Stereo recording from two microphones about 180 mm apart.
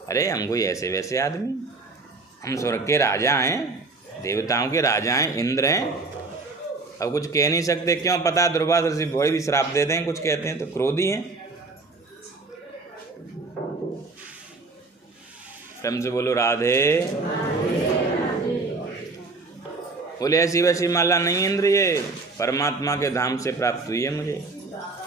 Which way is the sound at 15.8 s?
15° left (ahead or behind).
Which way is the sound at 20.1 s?
20° left (ahead or behind).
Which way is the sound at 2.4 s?
15° left (ahead or behind).